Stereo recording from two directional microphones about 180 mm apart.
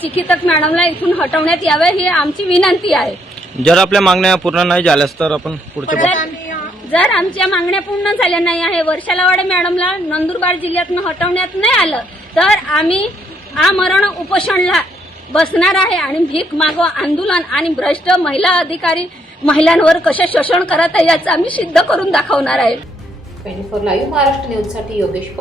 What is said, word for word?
चिकित्सक मॅडमला इथून हटवण्यात यावे ही आमची विनंती आहे। जर आपल्या मागण्या पूर्ण नाही झाल्यास तर आपण पुढच्या जर आमच्या मागण्या पूर्ण झाल्या नाही आहे, वर्षालावाडे मॅडमला नंदुरबार जिल्ह्यातून हटवण्यात नाही आलं तर आम्ही आमरण उपोषणला बसणार आहे आणि भीक मागो आंदोलन आणि भ्रष्ट महिला अधिकारी महिलांवर कसे शोषण करत आहे याचं आम्ही सिद्ध करून दाखवणार आहे। Twenty four live Maharashtra news साठी योगेश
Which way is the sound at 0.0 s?
10° left (ahead or behind).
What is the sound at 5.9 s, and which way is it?
A woman's voice, 45° left (ahead or behind).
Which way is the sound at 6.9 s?
5° left (ahead or behind).